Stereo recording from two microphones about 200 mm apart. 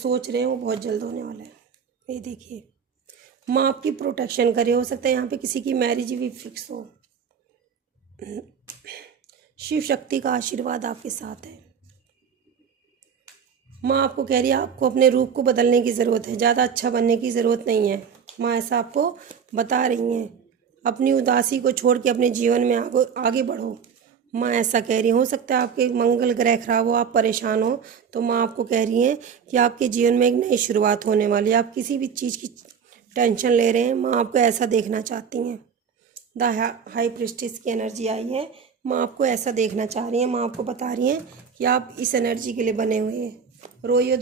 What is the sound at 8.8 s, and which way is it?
Speech, 50° right (ahead or behind).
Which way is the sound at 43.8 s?
55° right (ahead or behind).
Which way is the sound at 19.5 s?
40° right (ahead or behind).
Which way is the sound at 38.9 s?
40° right (ahead or behind).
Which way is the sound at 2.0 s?
40° right (ahead or behind).